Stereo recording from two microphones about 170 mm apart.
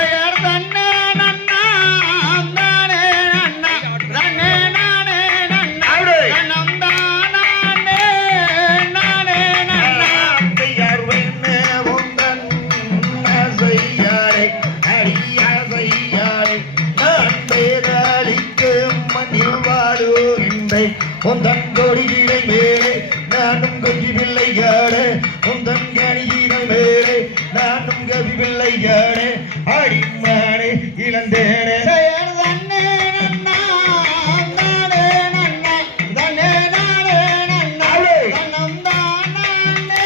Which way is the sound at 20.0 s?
25° left (ahead or behind).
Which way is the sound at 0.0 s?
10° left (ahead or behind).